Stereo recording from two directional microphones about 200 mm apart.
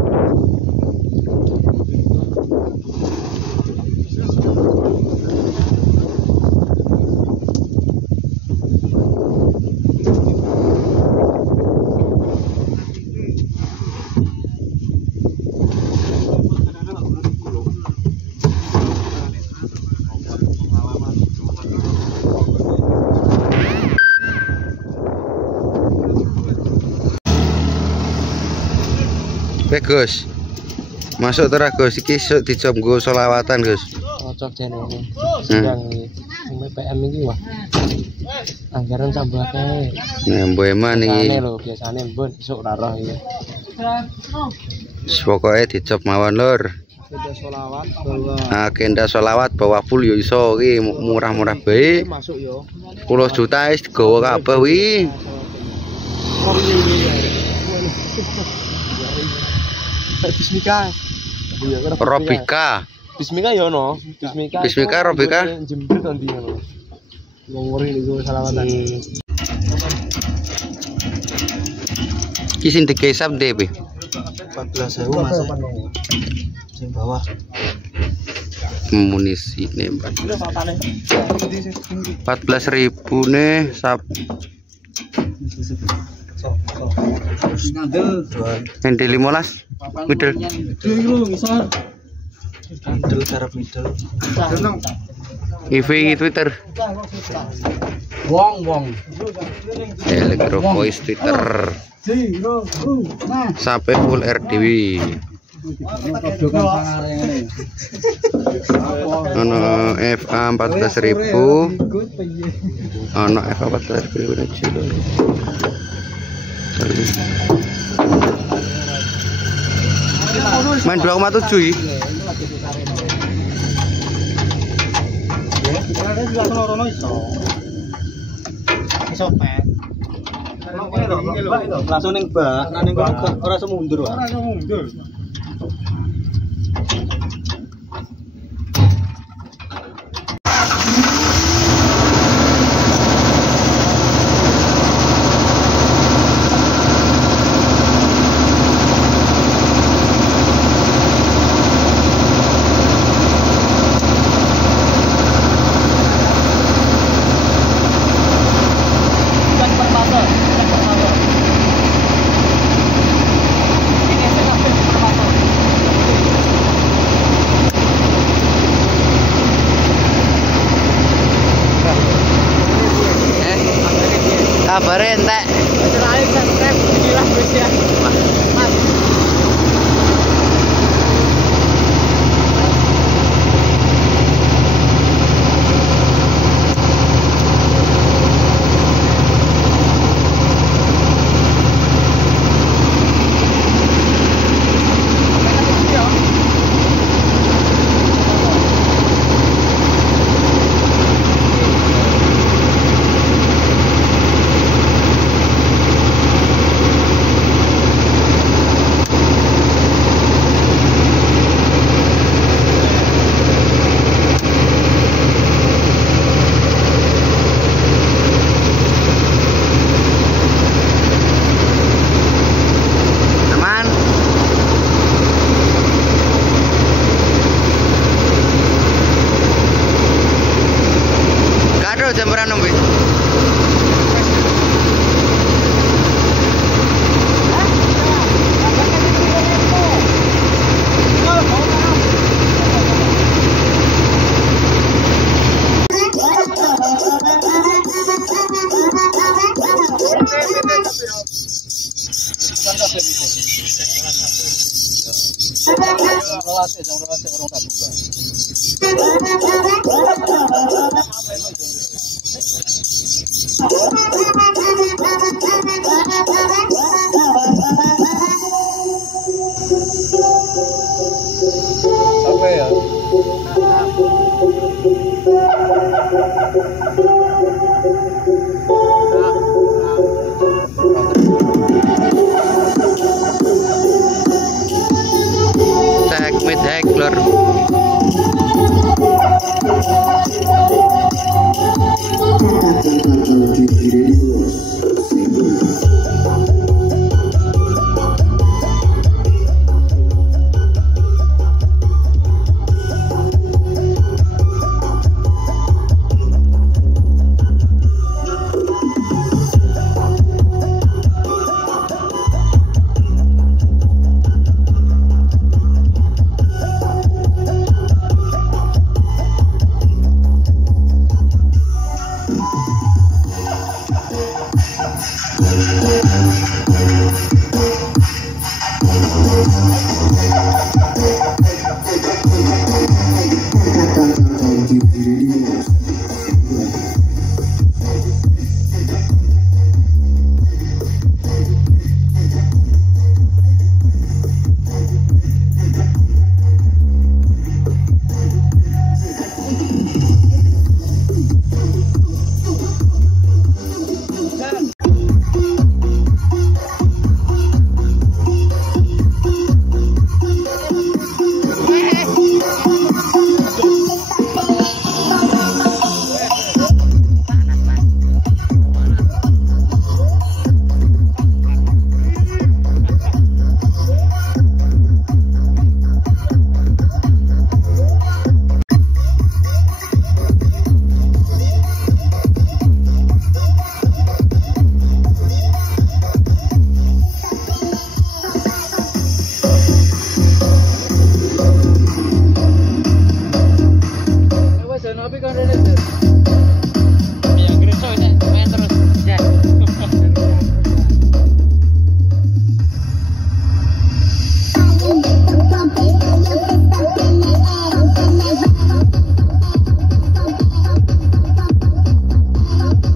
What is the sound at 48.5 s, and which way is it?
Speech, centre (ahead or behind).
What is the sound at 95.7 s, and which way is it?
Speech, 5° left (ahead or behind).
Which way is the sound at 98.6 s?
Centre (ahead or behind).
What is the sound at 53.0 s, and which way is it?
Speech, centre (ahead or behind).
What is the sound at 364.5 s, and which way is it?
Music, 20° right (ahead or behind).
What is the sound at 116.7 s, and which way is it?
Vehicle, centre (ahead or behind).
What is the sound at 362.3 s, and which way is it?
Music, centre (ahead or behind).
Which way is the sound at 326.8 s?
20° left (ahead or behind).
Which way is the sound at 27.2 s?
15° left (ahead or behind).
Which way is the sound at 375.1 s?
60° left (ahead or behind).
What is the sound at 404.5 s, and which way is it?
Music, centre (ahead or behind).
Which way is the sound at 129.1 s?
20° left (ahead or behind).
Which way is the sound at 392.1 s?
15° right (ahead or behind).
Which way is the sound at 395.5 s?
Centre (ahead or behind).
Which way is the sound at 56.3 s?
15° right (ahead or behind).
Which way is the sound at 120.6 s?
20° left (ahead or behind).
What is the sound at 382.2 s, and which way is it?
Music, 15° left (ahead or behind).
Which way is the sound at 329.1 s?
Centre (ahead or behind).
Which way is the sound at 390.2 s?
20° left (ahead or behind).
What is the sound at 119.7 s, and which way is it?
Vehicle, centre (ahead or behind).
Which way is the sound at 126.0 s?
20° left (ahead or behind).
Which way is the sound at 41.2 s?
20° right (ahead or behind).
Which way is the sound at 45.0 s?
Centre (ahead or behind).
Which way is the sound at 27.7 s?
Centre (ahead or behind).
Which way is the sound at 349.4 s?
25° left (ahead or behind).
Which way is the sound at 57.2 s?
55° left (ahead or behind).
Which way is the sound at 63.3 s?
20° right (ahead or behind).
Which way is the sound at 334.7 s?
45° right (ahead or behind).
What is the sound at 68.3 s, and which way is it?
Speech, 15° right (ahead or behind).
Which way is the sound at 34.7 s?
20° left (ahead or behind).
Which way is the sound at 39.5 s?
20° left (ahead or behind).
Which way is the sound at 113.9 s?
15° right (ahead or behind).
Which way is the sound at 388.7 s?
45° left (ahead or behind).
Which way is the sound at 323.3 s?
Centre (ahead or behind).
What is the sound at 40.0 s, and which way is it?
Speech, centre (ahead or behind).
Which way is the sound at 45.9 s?
Centre (ahead or behind).